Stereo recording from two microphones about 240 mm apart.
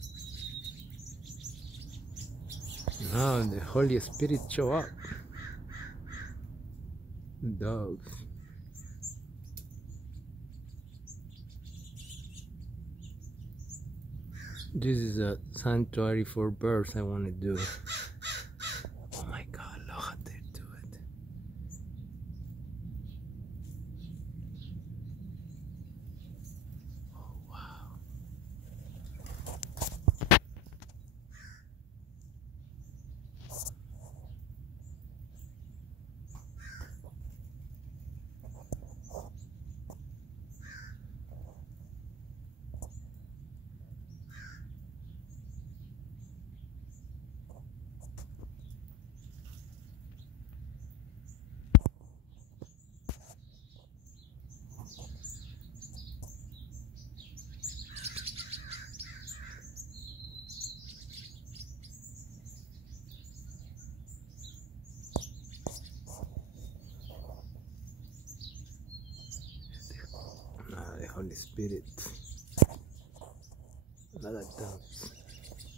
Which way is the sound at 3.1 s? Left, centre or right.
Centre.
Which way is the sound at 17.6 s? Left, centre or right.
Right.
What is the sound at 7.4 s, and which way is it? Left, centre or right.
Speech, centre.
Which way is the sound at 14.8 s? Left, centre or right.
Centre.